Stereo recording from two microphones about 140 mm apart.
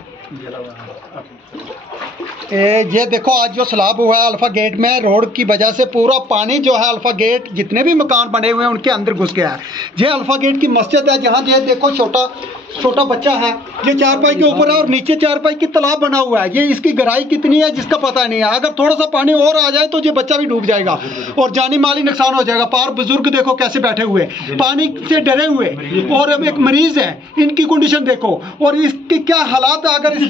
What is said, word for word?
ये देखो आज जो सैलाब हुआ है अल्फा गेट में, रोड की वजह से पूरा पानी जो है अल्फा गेट जितने भी मकान बने हुए हैं उनके अंदर घुस गया है। ये अल्फा गेट की मस्जिद है जहाँ ये देखो छोटा छोटा बच्चा है, ये चारपाई के ऊपर है और नीचे चारपाई की तालाब बना हुआ है। ये इसकी गहराई कितनी है जिसका पता नहीं है। अगर थोड़ा सा पानी और आ जाए तो ये बच्चा भी डूब जाएगा और जानी माली नुकसान हो जाएगा। पार बुजुर्ग देखो कैसे बैठे हुए पानी से डरे हुए, और अब एक मरीज है, इनकी कंडीशन देखो और इसकी क्या हालात है। अगर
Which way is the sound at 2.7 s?
60° right (ahead or behind).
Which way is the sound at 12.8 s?
35° right (ahead or behind).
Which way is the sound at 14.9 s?
55° right (ahead or behind).